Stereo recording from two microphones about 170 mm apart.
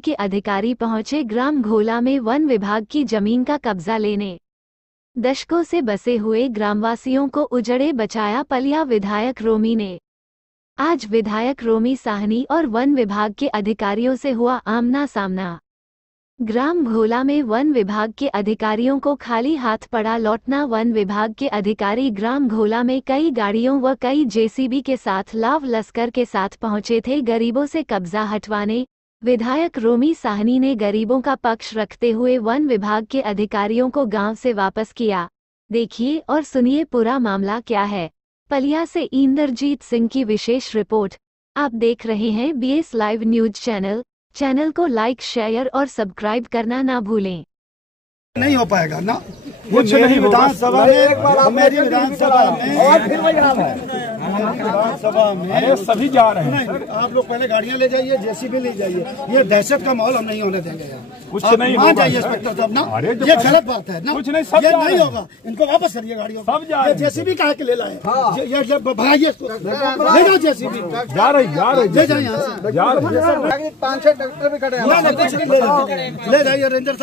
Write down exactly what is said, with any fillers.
के अधिकारी पहुंचे ग्राम घोला में वन विभाग की जमीन का कब्जा लेने। दशकों से बसे हुए ग्रामवासियों को उजड़े बचाया पलिया विधायक रोमी ने। आज विधायक रोमी साहनी और वन विभाग के अधिकारियों से हुआ आमना सामना। ग्राम घोला में वन विभाग के अधिकारियों को खाली हाथ पड़ा लौटना। वन विभाग के अधिकारी ग्राम घोला में कई गाड़ियों व कई जेसीबी के साथ लाव लश्कर के साथ पहुंचे थे गरीबों से कब्जा हटवाने। विधायक रोमी साहनी ने गरीबों का पक्ष रखते हुए वन विभाग के अधिकारियों को गांव से वापस किया। देखिए और सुनिए पूरा मामला क्या है। पलिया से इंद्रजीत सिंह की विशेष रिपोर्ट। आप देख रहे हैं BS live news channel. Channel को लाइक, शेयर और सब्सक्राइब करना ना भूलें। नहीं हो पाएगा ना कुछ नहीं। विधानसभा में मेरी विधानसभा में और फिर विधानसभा में सभी जा रहे हैं। आप लोग पहले गाड़ियां ले जाइए, जेसीबी ले जाइए। ये दहशत का माहौल हम नहीं होने देंगे यार। कुछ नहीं मान जाइए इंस्पेक्टर साहब ना, ये गलत बात है ना। कुछ नहीं, सब ये नहीं होगा। इनको वापस करिए गाड़ियों को। ये जेसीबी कहा के ले लाए, ये भगाइए इसको, ले जाओ जेसीबी। जा रही जा रही ले जाइए, पाँच छह ट्रैक्टर भी खड़े हैं, ले जाइए रेंजर।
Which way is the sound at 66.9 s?
20° left (ahead or behind).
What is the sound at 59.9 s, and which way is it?
Speech, 65° left (ahead or behind).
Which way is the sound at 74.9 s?
75° left (ahead or behind).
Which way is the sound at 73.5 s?
10° right (ahead or behind).